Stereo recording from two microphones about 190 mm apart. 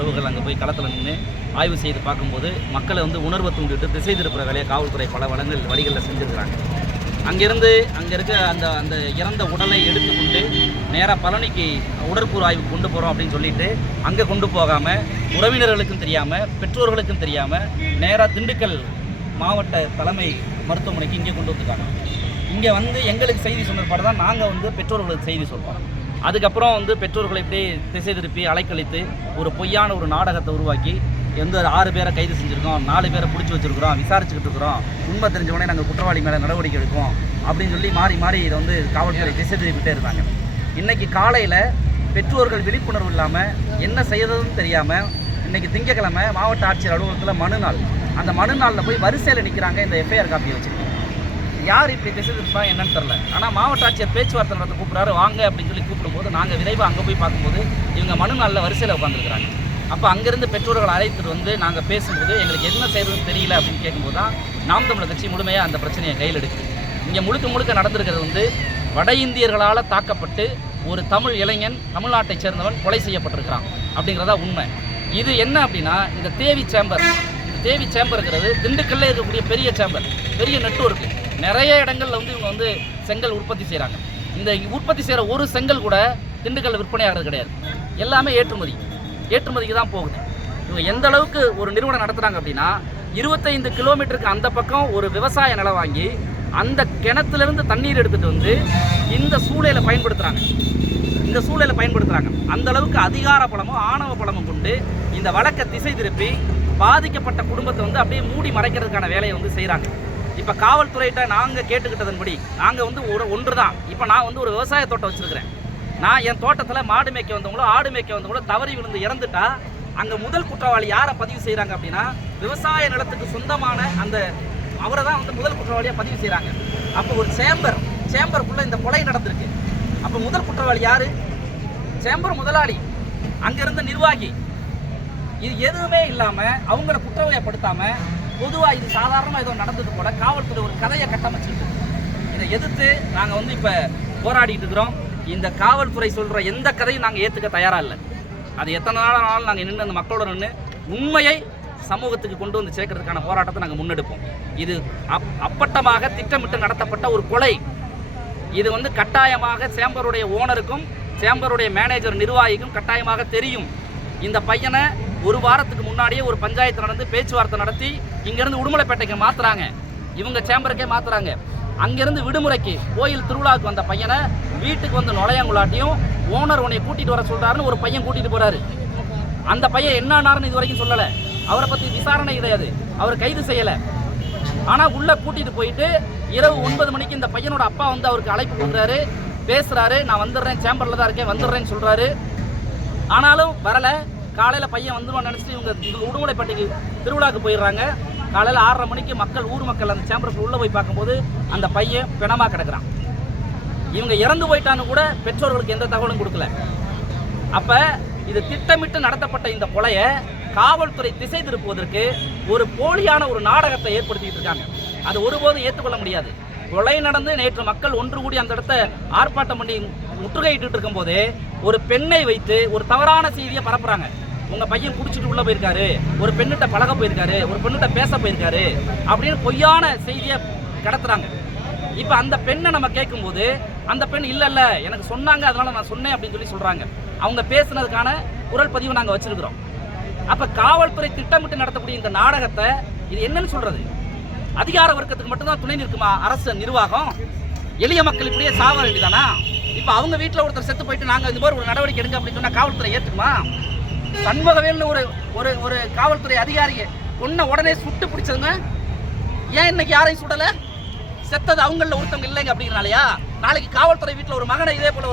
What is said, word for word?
உறவுகள் அங்கே போய் களத்தில் நின்று ஆய்வு செய்து பார்க்கும்போது மக்களை வந்து உணர்வை தூண்டிட்டு திசை திருப்புற வேலையை காவல்துறை பல வளங்கள் வழிகளில் செஞ்சுருக்கிறாங்க. அங்கேருந்து அங்கே இருக்க அந்த அந்த இறந்த உடலை எடுத்துக்கொண்டு நேராக பழனிக்கு உடற்கூறு ஆய்வு கொண்டு போகிறோம் அப்படின்னு சொல்லிட்டு அங்கே கொண்டு போகாமல் உறவினர்களுக்கும் தெரியாமல் பெற்றோர்களுக்கும் தெரியாமல் நேராக திண்டுக்கல் மாவட்ட தலைமை மருத்துவமனைக்கு இங்கே கொண்டு வந்துருக்காங்க. இங்கே வந்து எங்களுக்கு செய்தி சொன்னபாடு தான் நாங்கள் வந்து பெற்றோர்களுக்கு செய்தி சொல்கிறோம். அதுக்கப்புறம் வந்து பெற்றோர்களை இப்படி திசை திருப்பி அலைக்கழித்து ஒரு பொய்யான ஒரு நாடகத்தை உருவாக்கி எந்த ஆறு பேரை கைது செஞ்சுருக்கோம், நாலு பேரை பிடிச்சி வச்சுருக்கிறோம், விசாரிச்சுக்கிட்டு இருக்கிறோம், உண்மை தெரிஞ்சவொடனே நாங்கள் குற்றவாளி மேலே நடவடிக்கை எடுப்போம் அப்படின்னு சொல்லி மாறி மாறி இதை வந்து காவல்துறை திசை திருப்பிட்டே இருந்தாங்க. இன்றைக்கி காலையில் பெற்றோர்கள் விழிப்புணர்வு இல்லாமல் என்ன செய்யறதுன்னு தெரியாமல் இன்றைக்கி திங்கக்கிழமை மாவட்ட ஆட்சியர் அலுவலகத்தில் மனு நாள், அந்த மனு நாளில் போய் வரிசையில் நிற்கிறாங்க. இந்த எஃப்ஐஆர் காப்பியை வச்சுருக்கோம். யார் இப்படி திசை திருப்பா என்னன்னு தெரில. ஆனால் மாவட்ட ஆட்சியர் பேச்சுவார்த்தை நடத்த கூப்பிட்றாரு, வாங்க அப்படின்னு சொல்லி கூப்பிடும்போது நாங்கள் விரைவாக அங்கே போய் பார்க்கும்போது இவங்க மனு நாளில் வரிசையில் உட்காந்துருக்குறாங்க. அப்போ அங்கேருந்து பெற்றோர்கள் அழைத்துட்டு வந்து நாங்கள் பேசும்போது எங்களுக்கு என்ன செய்யறதுன்னு தெரியல அப்படின்னு கேட்கும்போது தான் நாம் தமிழர் கட்சி முழுமையாக அந்த பிரச்சனையை கையில் எடுக்குது. இங்கே முழுக்க முழுக்க நடந்திருக்கிறது வந்து வட இந்தியர்களால் தாக்கப்பட்டு ஒரு தமிழ் இளைஞன் தமிழ்நாட்டை சேர்ந்தவன் கொலை செய்யப்பட்டிருக்கிறான் அப்படிங்கிறதா உண்மை. இது என்ன அப்படின்னா இந்த தேவி சேம்பர், இந்த தேவி சேம்பருங்கிறது திண்டுக்கல்ல இருக்கக்கூடிய பெரிய சேம்பர், பெரிய நெட்வொர்க்கு. நிறைய இடங்களில் வந்து இவங்க வந்து செங்கல் உற்பத்தி செய்கிறாங்க. இந்த உற்பத்தி செய்கிற ஒரு செங்கல் கூட திண்டுக்கல்ல விற்பனையாகிறது கிடையாது. எல்லாமே ஏற்றுமதி ஏற்றுமதிக்கு தான் போகுது. இவங்க எந்த அளவுக்கு ஒரு நிறுவனம் நடத்துகிறாங்க அப்படின்னா இருபத்தைந்து கிலோமீட்டருக்கு அந்த பக்கம் ஒரு விவசாய நிலம் வாங்கி அந்த கிணத்துலேருந்து தண்ணீர் எடுத்துகிட்டு வந்து இந்த சூழலை பயன்படுத்துகிறாங்க இந்த சூழலை பயன்படுத்துகிறாங்க அந்த அளவுக்கு அதிகார பலமும் ஆணவ பலமும் கொண்டு இந்த வழக்கை திசை திருப்பி பாதிக்கப்பட்ட குடும்பத்தை வந்து அப்படியே மூடி மறைக்கிறதுக்கான வேலையை வந்து செய்கிறாங்க. இப்போ காவல்துறையிட்ட நாங்கள் கேட்டுக்கிட்டதன்படி நாங்கள் வந்து ஒரு ஒன்று தான். இப்போ நான் வந்து ஒரு விவசாய தோட்டம் வச்சுருக்கிறேன். நான் என் தோட்டத்தில் மாடு மேய்க்க வந்தவங்களோ ஆடு மேய்க்க வந்தவங்களோ தவறி விழுந்து இறந்துட்டா அங்கே முதல் குற்றவாளி யாரை பதிவு செய்கிறாங்க அப்படின்னா விவசாய நிலத்துக்கு சொந்தமான அந்த அவரை தான் வந்து முதல் குற்றவாளியாக பதிவு செய்கிறாங்க. அப்போ ஒரு சேம்பர் சேம்பருக்குள்ளே இந்த கொலை நடந்திருக்கு. அப்போ முதல் குற்றவாளி யார்? சேம்பர் முதலாளி, அங்கேருந்து நிர்வாகி. இது எதுவுமே இல்லாமல் அவங்கள குற்றவாளிப்படுத்தாமல் பொதுவாக இது சாதாரணமாக ஏதோ நடந்தது போல் காவல்துறை ஒரு கதையை கட்டமைச்சிருக்கு. இதை எதிர்த்து நாங்கள் வந்து இப்போ போராடிட்டு இருக்கிறோம். இந்த காவல்துறை சொல்கிற எந்த கதையும் நாங்கள் ஏற்றுக்க தயாராக இல்லை. அது எத்தனை நாளானாலும் நாங்கள் நின்று அந்த மக்களோட நின்று உண்மையை சமூகத்துக்கு கொண்டு வந்து சேர்க்கறதுக்கான போராட்டத்தை நாங்கள் முன்னெடுப்போம். இது அப் அப்பட்டமாக திட்டமிட்டு நடத்தப்பட்ட ஒரு கொலை. இது வந்து கட்டாயமாக சேம்பருடைய ஓனருக்கும் சேம்பருடைய மேனேஜர் நிர்வாகிக்கும் கட்டாயமாக தெரியும். இந்த பையனை ஒரு வாரத்துக்கு முன்னாடியே ஒரு பஞ்சாயத்து நடந்து பேச்சுவார்த்தை நடத்தி இங்கேருந்து உடுமலைப்பேட்டைக்கு மாற்றுறாங்க, இவங்க சேம்பருக்கே மாற்றுறாங்க. அங்கேருந்து விடுமுறைக்கு கோயில் திருவிழாவுக்கு வந்த பையனை வீட்டுக்கு வந்து நுழையாங்குள்ளாட்டியும் ஓனர் உன்னை கூட்டிகிட்டு வர சொல்கிறாருன்னு ஒரு பையன் கூட்டிகிட்டு போகிறாரு. அந்த பையன் என்னன்னாருன்னு இது வரைக்கும் சொல்லலை. அவரை பற்றி விசாரணை கிடையாது, அவர் கைது செய்யலை. ஆனால் உள்ளே கூட்டிகிட்டு போயிட்டு இரவு ஒன்பது மணிக்கு இந்த பையனோட அப்பா வந்து அவருக்கு அழைப்பு கொடுக்குறாரு, பேசுகிறாரு, நான் வந்துடுறேன், சேம்பரில் தான் இருக்கேன், வந்துடுறேன்னு சொல்கிறாரு. ஆனாலும் வரலை. காலையில் பையன் வந்துடுவான்னு நினச்சிட்டு இவங்க உடுமலைப்பட்டிக்கு திருவிழாவுக்கு போயிடுறாங்க. காலையில் ஆறரை மணிக்கு மக்கள் ஊர் மக்கள் அந்த சேம்பருக்கு உள்ளே போய் பார்க்கும்போது அந்த பையன் பிணமாக கிடக்கிறான். இவங்க இறந்து போயிட்டான்னு கூட பெற்றோர்களுக்கு எந்த தகவலும் கொடுக்கல. அப்போ இது திட்டமிட்டு நடத்தப்பட்ட இந்த கொலையை காவல்துறை திசை திருப்புவதற்கு ஒரு போலியான ஒரு நாடகத்தை ஏற்படுத்திட்டு இருக்காங்க. அது ஒருபோதும் ஏற்றுக்கொள்ள முடியாது. கொலை நடந்து நேற்று மக்கள் ஒன்று கூடி அந்த இடத்த ஆர்ப்பாட்டம் பண்ணி முற்றுகையிட்டு இருக்கும் போதே ஒரு பெண்ணை வைத்து ஒரு தவறான செய்தியை பரப்புறாங்க. உங்க பையன் குடிச்சிட்டு உள்ள போயிருக்காரு, ஒரு பெண்ணிட்ட பழக போயிருக்காரு, ஒரு பெண்ணிட்ட பேச போயிருக்காரு அப்படின்னு பொய்யான செய்தியை கடத்துறாங்க. இப்போ அந்த பெண்ணை நம்ம கேட்கும்போது அந்த பெண் இல்லை இல்லை எனக்கு சொன்னாங்க அதனால நான் சொன்னேன் அப்படின்னு சொல்லி சொல்றாங்க. அவங்க பேசுனதுக்கான குரல் பதிவு நாங்கள் வச்சிருக்கிறோம். அப்போ காவல்துறை திட்டமிட்டு நடத்தக்கூடிய இந்த நாடகத்தை இது என்னன்னு சொல்றது? அதிகார வர்க்கத்துக்கு மட்டும்தான் துணை நிற்குமா அரசு நிர்வாகம்? எளிய மக்கள் இப்படியே சாவ வேண்டியதானா? இப்போ அவங்க வீட்டில் ஒருத்தர் செத்து போயிட்டு நாங்கள் இந்த மாதிரி ஒரு நடவடிக்கை எடுங்க அப்படின்னு சொன்னால் காவல்துறை ஏற்றுக்குமா? சண்முகவேல்னு ஒரு ஒரு ஒரு காவல்துறை அதிகாரியை கொன்ன உடனே சுட்டு பிடிச்சதுங்க. ஏன் இன்னைக்கு யாரையும் சுடலை? செத்தது அவங்கள ஒருத்தவங்க இல்லைங்க அப்படிங்கிறனாலயா? நாளைக்கு காவல்துறை வீட்டில் ஒரு மகனை இதே போல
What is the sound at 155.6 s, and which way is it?
Speech, 5° right (ahead or behind).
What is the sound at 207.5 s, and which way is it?
Speech, 10° right (ahead or behind).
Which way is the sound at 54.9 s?
Centre (ahead or behind).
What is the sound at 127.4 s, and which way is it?
Speech, 15° left (ahead or behind).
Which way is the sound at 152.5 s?
5° right (ahead or behind).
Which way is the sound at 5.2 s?
5° left (ahead or behind).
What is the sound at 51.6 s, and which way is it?
Speech, 15° left (ahead or behind).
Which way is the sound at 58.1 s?
Centre (ahead or behind).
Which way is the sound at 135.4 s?
15° right (ahead or behind).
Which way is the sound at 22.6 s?
25° right (ahead or behind).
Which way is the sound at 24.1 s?
15° right (ahead or behind).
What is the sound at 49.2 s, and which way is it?
Speech, 20° left (ahead or behind).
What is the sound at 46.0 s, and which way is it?
Speech, 10° right (ahead or behind).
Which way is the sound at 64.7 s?
Centre (ahead or behind).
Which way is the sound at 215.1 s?
10° right (ahead or behind).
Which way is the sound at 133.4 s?
5° left (ahead or behind).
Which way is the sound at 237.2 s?
5° right (ahead or behind).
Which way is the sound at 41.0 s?
15° left (ahead or behind).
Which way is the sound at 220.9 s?
5° right (ahead or behind).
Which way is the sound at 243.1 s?
10° right (ahead or behind).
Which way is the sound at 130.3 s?
15° left (ahead or behind).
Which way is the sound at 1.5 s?
5° right (ahead or behind).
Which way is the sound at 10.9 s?
25° left (ahead or behind).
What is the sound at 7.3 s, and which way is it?
Speech, 25° left (ahead or behind).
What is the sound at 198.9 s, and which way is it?
Speech, 10° right (ahead or behind).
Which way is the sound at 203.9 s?
10° right (ahead or behind).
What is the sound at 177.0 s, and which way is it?
Speech, 5° right (ahead or behind).